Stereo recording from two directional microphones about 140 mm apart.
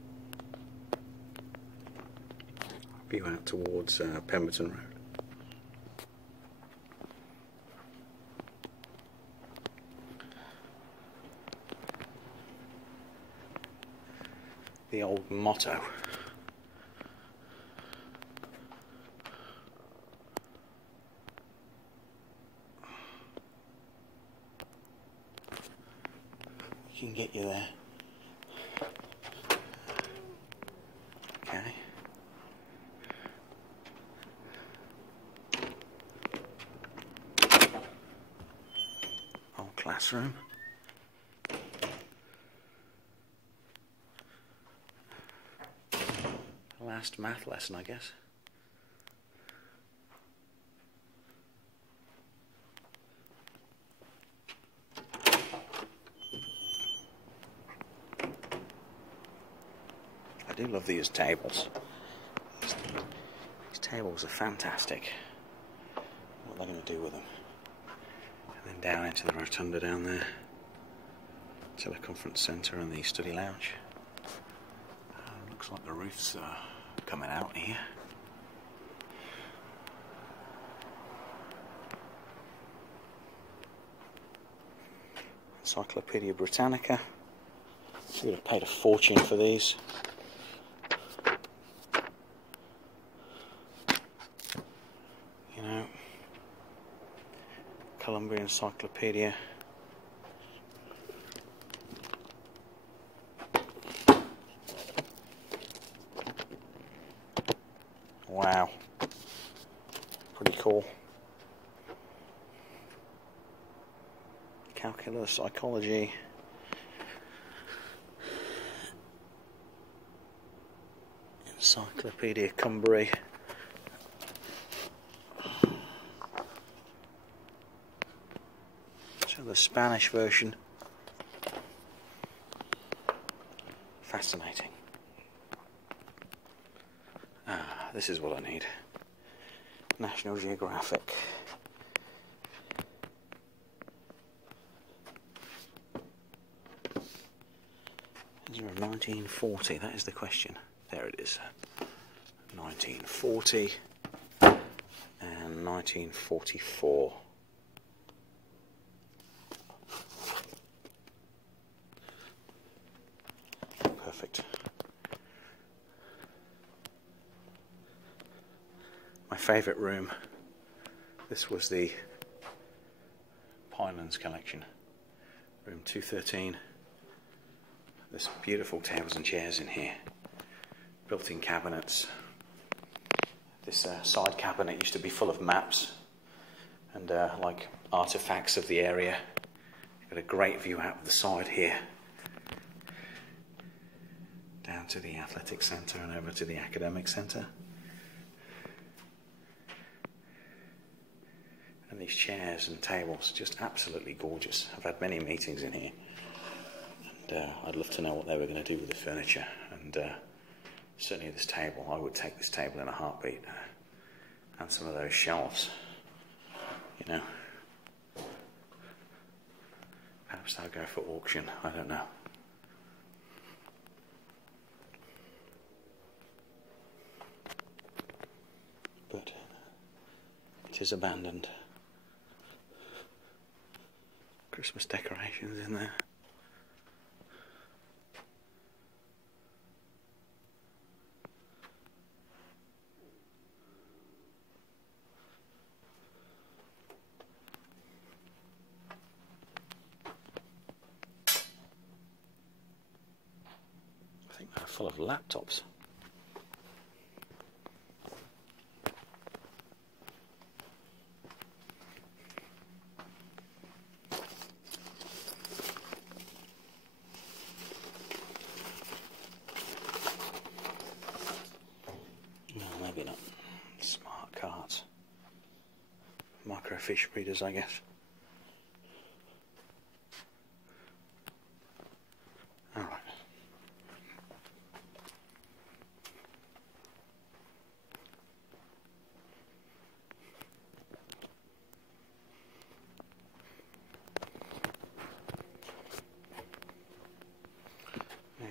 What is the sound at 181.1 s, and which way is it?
Speech, 15° left (ahead or behind).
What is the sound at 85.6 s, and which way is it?
Speech, 20° left (ahead or behind).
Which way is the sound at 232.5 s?
45° left (ahead or behind).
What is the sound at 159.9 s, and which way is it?
Zipper, 40° left (ahead or behind).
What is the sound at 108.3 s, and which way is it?
Keys jangling, 20° left (ahead or behind).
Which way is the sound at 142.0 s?
25° left (ahead or behind).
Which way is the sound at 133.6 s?
20° left (ahead or behind).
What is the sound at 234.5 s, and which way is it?
Speech, 15° left (ahead or behind).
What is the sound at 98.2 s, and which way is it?
Speech, 20° left (ahead or behind).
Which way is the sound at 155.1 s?
35° left (ahead or behind).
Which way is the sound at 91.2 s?
30° left (ahead or behind).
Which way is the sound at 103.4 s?
15° right (ahead or behind).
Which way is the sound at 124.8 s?
45° left (ahead or behind).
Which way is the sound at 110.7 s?
20° left (ahead or behind).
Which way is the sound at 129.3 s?
20° left (ahead or behind).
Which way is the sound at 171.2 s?
25° left (ahead or behind).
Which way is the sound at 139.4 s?
15° left (ahead or behind).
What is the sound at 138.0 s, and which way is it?
Speech, 20° left (ahead or behind).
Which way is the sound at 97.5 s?
15° left (ahead or behind).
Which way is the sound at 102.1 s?
50° left (ahead or behind).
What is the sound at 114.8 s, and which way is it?
Speech, 15° left (ahead or behind).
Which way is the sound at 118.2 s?
45° right (ahead or behind).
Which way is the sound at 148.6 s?
20° left (ahead or behind).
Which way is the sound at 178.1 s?
30° left (ahead or behind).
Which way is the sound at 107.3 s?
40° left (ahead or behind).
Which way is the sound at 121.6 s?
45° right (ahead or behind).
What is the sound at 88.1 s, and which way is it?
Speech, 35° left (ahead or behind).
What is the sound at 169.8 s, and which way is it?
Speech, 15° left (ahead or behind).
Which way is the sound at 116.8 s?
10° left (ahead or behind).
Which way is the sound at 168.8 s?
20° left (ahead or behind).